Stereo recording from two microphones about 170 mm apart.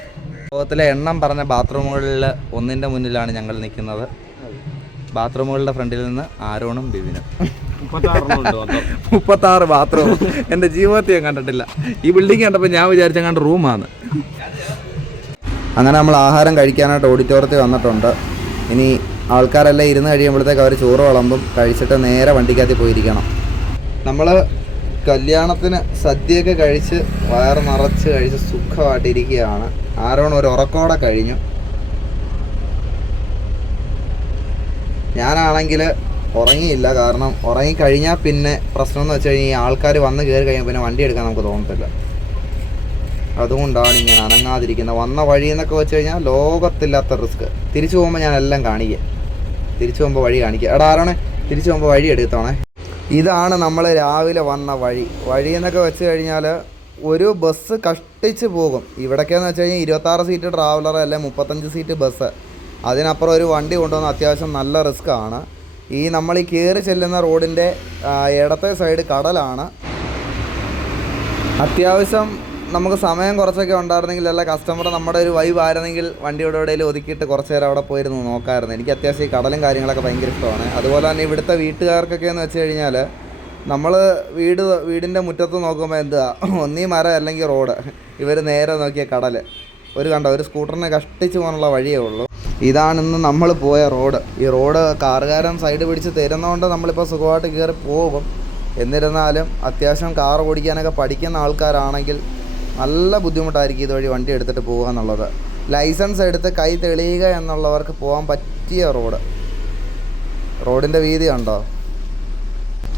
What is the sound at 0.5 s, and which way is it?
A man's voice, centre (ahead or behind).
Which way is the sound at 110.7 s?
15° right (ahead or behind).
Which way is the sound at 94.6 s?
5° right (ahead or behind).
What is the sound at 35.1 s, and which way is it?
Speech, 10° left (ahead or behind).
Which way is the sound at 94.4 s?
15° right (ahead or behind).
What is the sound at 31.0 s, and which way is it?
Speech, 35° right (ahead or behind).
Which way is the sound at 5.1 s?
5° right (ahead or behind).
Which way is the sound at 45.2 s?
5° left (ahead or behind).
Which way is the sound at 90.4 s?
10° right (ahead or behind).